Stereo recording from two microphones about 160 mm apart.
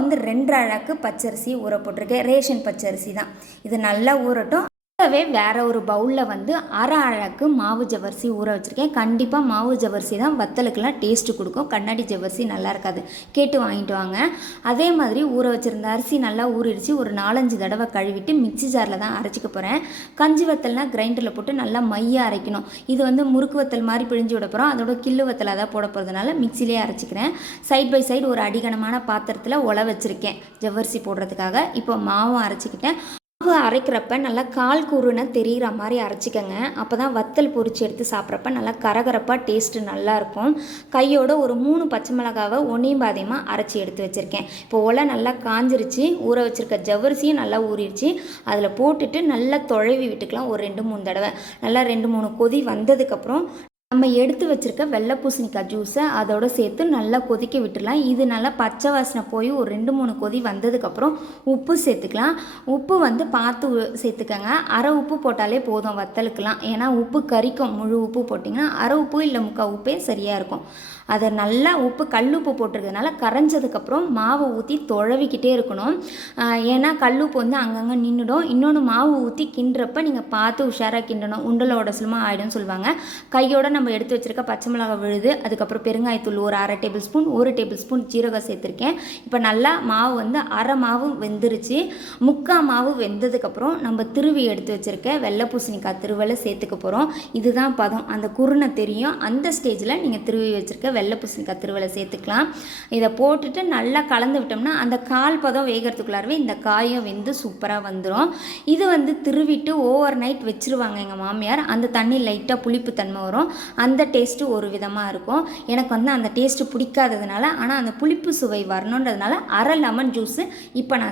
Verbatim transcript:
வந்து ரெண்டு அழகு பச்சரிசி ஊற போட்டிருக்கேன், ரேஷன் பச்சரிசி தான். இது நல்லா ஊறட்டும். கூடவே வேறு ஒரு பவுலில் வந்து அரை அழகு மாவு ஜவரிசி ஊற வச்சுருக்கேன். கண்டிப்பாக மாவு ஜவரிசி தான் வத்தலுக்கெல்லாம் டேஸ்ட்டு கொடுக்கும், கண்ணாடி ஜவரிசி நல்லா இருக்காது, கேட்டு வாங்கிட்டு வாங்க. அதே மாதிரி ஊற வச்சுருந்த அரிசி நல்லா ஊறிடுச்சு. ஒரு நாலஞ்சு தடவை கழுவிட்டு மிக்சி ஜாரில் தான் அரைச்சிக்க போகிறேன். கஞ்சி வத்தல்னால் கிரைண்டரில் போட்டு நல்லா மையாக அரைக்கணும். இது வந்து முறுக்கு வத்தல் மாதிரி பிழிஞ்சு விட போகிறோம், அதோட கில்லு வத்தலை தான் போட போகிறதுனால மிக்சிலே அரைச்சிக்கிறேன். சைட் பை சைடு ஒரு அடிகனமான பாத்திரத்தில் உல வச்சுருக்கேன் ஜவ்வரிசி போடுறதுக்காக. இப்போ மாவும் அரைச்சிக்கிட்டேன். மாவு அரைக்கிறப்ப நல்லா கால் கூறுன்னு தெரிகிற மாதிரி அரைச்சிக்கங்க. அப்போ தான் வத்தல் பொரிச்சு எடுத்து சாப்பிட்றப்ப நல்லா கரகரப்பாக டேஸ்ட்டு நல்லாயிருக்கும். கையோட ஒரு மூணு பச்சை மிளகாவை ஒன்றையும் பாதியமாக அரைச்சி எடுத்து வச்சுருக்கேன். இப்போ ஒலை நல்லா காஞ்சிருச்சு. ஊற வச்சுருக்க ஜவ்வரிசியும் நல்லா ஊறிடுச்சு. அதில் போட்டுட்டு நல்லா தொழவி விட்டுக்கலாம் ஒரு ரெண்டு மூணு தடவை. நல்லா ரெண்டு மூணு கொதி வந்ததுக்கப்புறம் நம்ம எடுத்து வச்சுருக்க வெள்ளை பூசணிக்காய் ஜூஸை அதோடு சேர்த்து நல்லா கொதிக்க விட்டுடலாம். இது நல்லா பச்சை வாசனை போய் ஒரு ரெண்டு மூணு கொதி வந்ததுக்கப்புறம் உப்பு சேர்த்துக்கலாம். உப்பு வந்து பார்த்து சேர்த்துக்கங்க. அரை உப்பு போட்டாலே போதும் வத்தலுக்கெலாம். ஏன்னா உப்பு கறிக்கும். முழு உப்பு போட்டிங்கன்னா அரை உப்பு இல்லை முக்கால் உப்பே சரியாக இருக்கும். அதை நல்லா உப்பு கல்லுப்பு போட்டிருக்கிறதுனால கரைஞ்சதுக்கப்புறம் மாவை ஊற்றி தொழவிக்கிட்டே இருக்கணும். ஏன்னா கல்லுப்பு வந்து அங்கங்கே நின்றுடும். இன்னொன்று மாவு ஊற்றி கிண்டுறப்ப நீங்கள் பார்த்து உஷாராக கிண்டணும், உண்டலோட சுலமாக ஆகிடும்னு சொல்லுவாங்க. கையோட நம்ம எடுத்து வச்சுருக்க பச்சை மிளகாய் விழுது, அதுக்கப்புறம் பெருங்காயத்தூள் ஒரு அரை டேபிள் ஸ்பூன், ஒரு டேபிள் ஸ்பூன் ஜீரகம் சேர்த்துருக்கேன். இப்போ நல்லா மாவு வந்து அரை மாவு வெந்துருச்சு. முக்கால் மாவு வெந்ததுக்கப்புறம் நம்ம திருவி எடுத்து வச்சுருக்க வெள்ளை பூசணிக்காய் திருவலை சேர்த்துக்க போகிறோம். இதுதான் பதம், அந்த குருணை தெரியும். அந்த ஸ்டேஜில் நீங்கள் திருவி வச்சுருக்க வெள்ளை பூசணிக்காய் திருவலை சேர்த்துக்கலாம். இதை போட்டுட்டு நல்லா கலந்து விட்டோம்னா அந்த கால் பதம் வேகிறதுக்குள்ளாரவே இந்த காயும் வெந்து சூப்பராக வந்துடும். இது வந்து திருவிட்டு ஓவர் நைட் வச்சுருவாங்க எங்கள் மாமியார். அந்த தண்ணி லைட்டாக புளிப்பு தன்மை வரும். அந்த டேஸ்ட்டு ஒரு விதமாக இருக்கும். எனக்கு வந்து அந்த டேஸ்ட்டு பிடிக்காததுனால, ஆனால் அந்த புளிப்பு சுவை வரணுன்றதுனால அரை லெமன் ஜூஸு இப்போ நான்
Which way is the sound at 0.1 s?
15° right (ahead or behind).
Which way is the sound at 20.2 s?
15° right (ahead or behind).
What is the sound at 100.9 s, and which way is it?
A woman's voice, 10° right (ahead or behind).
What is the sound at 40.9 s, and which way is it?
A woman's voice, 5° right (ahead or behind).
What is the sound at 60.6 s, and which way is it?
A woman's voice, 10° right (ahead or behind).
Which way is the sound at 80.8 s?
10° right (ahead or behind).